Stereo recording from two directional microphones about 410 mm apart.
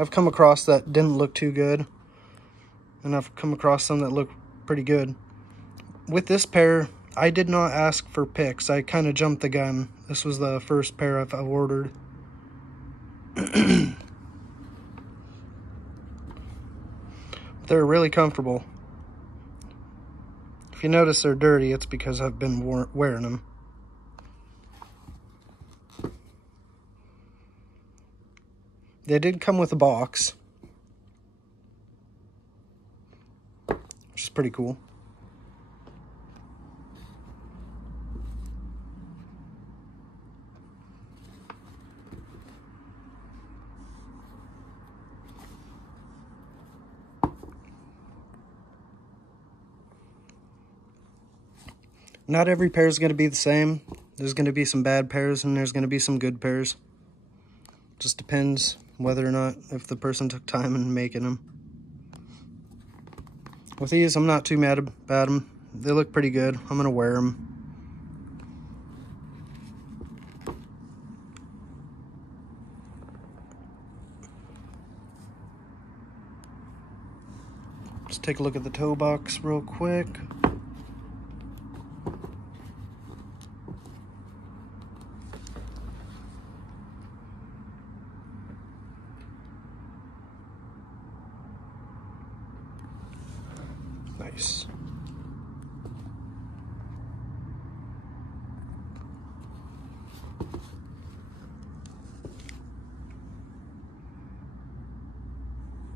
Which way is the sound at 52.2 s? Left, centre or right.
Centre.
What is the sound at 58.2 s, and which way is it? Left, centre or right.
Speech, centre.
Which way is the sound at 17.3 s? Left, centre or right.
Centre.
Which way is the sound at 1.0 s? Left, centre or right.
Centre.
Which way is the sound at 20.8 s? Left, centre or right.
Centre.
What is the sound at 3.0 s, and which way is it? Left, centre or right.
Speech, centre.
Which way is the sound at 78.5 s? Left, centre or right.
Right.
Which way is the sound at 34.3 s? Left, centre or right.
Centre.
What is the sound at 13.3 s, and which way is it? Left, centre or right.
Speech, centre.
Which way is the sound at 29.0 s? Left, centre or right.
Centre.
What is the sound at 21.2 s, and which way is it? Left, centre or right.
Speech, centre.